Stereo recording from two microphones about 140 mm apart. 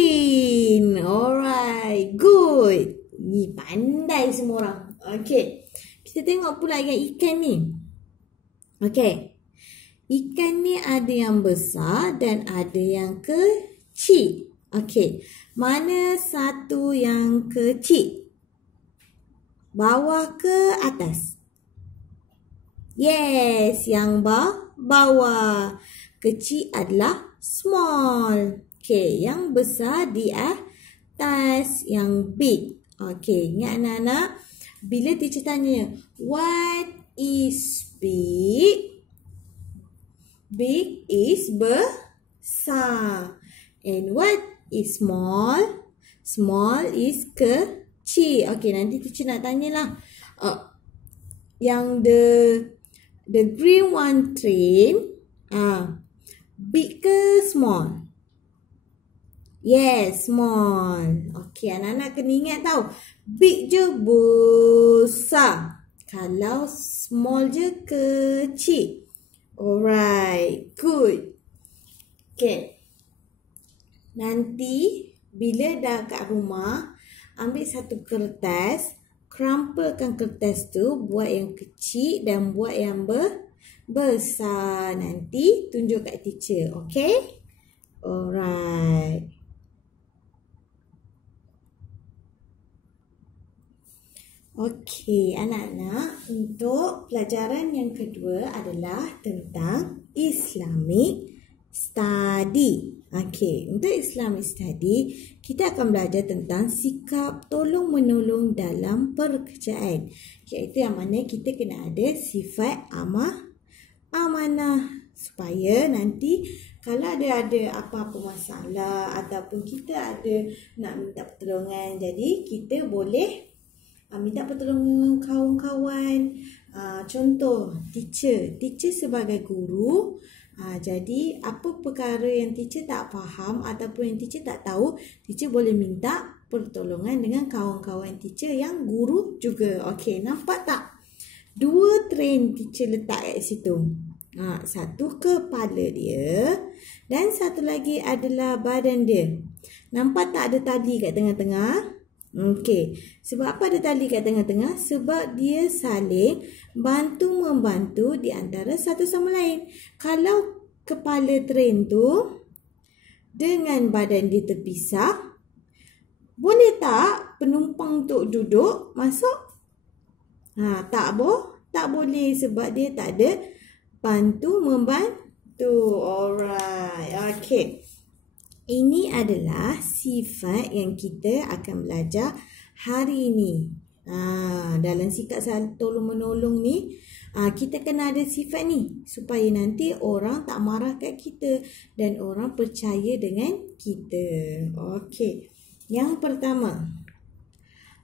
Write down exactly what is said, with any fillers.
Alright, good. Ni pandai semua orang. Okay, kita tengok pula yang ikan ni. Okay, ikan ni ada yang besar dan ada yang kecil. Okay, mana satu yang kecil? Bawah ke atas? Yes, yang ba bawah. Kecil adalah small. Okay, yang besar di atas, yang big. Okay, ingat anak-anak, bila teacher tanya, what is big? Big is besar. And what is small? Small is kecil. Okay, nanti teacher nak tanyalah. Uh, yang the the green one train, uh, big ke small? Yes, small. Okay, anak-anak kena ingat tau. Big je besar. Kalau small je kecil. Alright, good. Okay. Nanti bila dah kat rumah, ambil satu kertas, crumplekan kertas tu, buat yang kecil dan buat yang be besar. Nanti tunjuk kat teacher, okay? Alright. Okey, anak-anak, untuk pelajaran yang kedua adalah tentang Islamic Study. Okey, untuk Islamic Study, kita akan belajar tentang sikap tolong-menolong dalam pekerjaan. Iaitu yang mana kita kena ada sifat amah, amanah. Supaya nanti kalau ada ada apa-apa masalah ataupun kita ada nak minta pertolongan, jadi kita boleh Uh, minta pertolongan kawan-kawan. Uh, contoh, teacher. Teacher sebagai guru. Uh, jadi, apa perkara yang teacher tak faham ataupun yang teacher tak tahu, teacher boleh minta pertolongan dengan kawan-kawan teacher yang guru juga. Okey, nampak tak? Dua train teacher letak kat situ. Uh, satu kepala dia dan satu lagi adalah badan dia. Nampak tak ada tali kat tengah-tengah? Okey, sebab apa ada tali kat tengah-tengah? Sebab dia saling bantu-membantu di antara satu sama lain. Kalau kepala train tu dengan badan dia terpisah, boleh tak penumpang tu duduk masuk? Ha, tak boh, tak boleh sebab dia tak ada bantu-membantu. Alright, okey. Ini adalah sifat yang kita akan belajar hari ini. Ha, dalam sikap tolong-menolong ni, ha, kita kena ada sifat ni. Supaya nanti orang tak marah kat kita dan orang percaya dengan kita. Okey. Yang pertama,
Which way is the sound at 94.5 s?
45° left (ahead or behind).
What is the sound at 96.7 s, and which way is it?
A woman's voice, 55° left (ahead or behind).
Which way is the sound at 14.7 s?
45° left (ahead or behind).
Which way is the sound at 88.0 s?
45° left (ahead or behind).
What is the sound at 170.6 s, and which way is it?
A woman's voice, 50° left (ahead or behind).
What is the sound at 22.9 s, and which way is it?
A woman's voice, 50° left (ahead or behind).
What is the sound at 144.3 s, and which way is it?
A woman's voice, 50° left (ahead or behind).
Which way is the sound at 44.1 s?
50° left (ahead or behind).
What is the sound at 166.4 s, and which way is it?
A woman's voice, 45° left (ahead or behind).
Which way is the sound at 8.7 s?
45° left (ahead or behind).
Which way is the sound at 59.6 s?
50° left (ahead or behind).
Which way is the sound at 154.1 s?
50° left (ahead or behind).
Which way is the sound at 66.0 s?
45° left (ahead or behind).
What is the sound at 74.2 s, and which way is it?
Speech, 45° left (ahead or behind).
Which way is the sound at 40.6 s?
50° left (ahead or behind).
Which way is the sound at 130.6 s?
45° left (ahead or behind).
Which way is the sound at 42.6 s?
60° left (ahead or behind).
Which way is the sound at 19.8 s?
45° left (ahead or behind).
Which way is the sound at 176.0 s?
50° left (ahead or behind).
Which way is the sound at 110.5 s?
45° left (ahead or behind).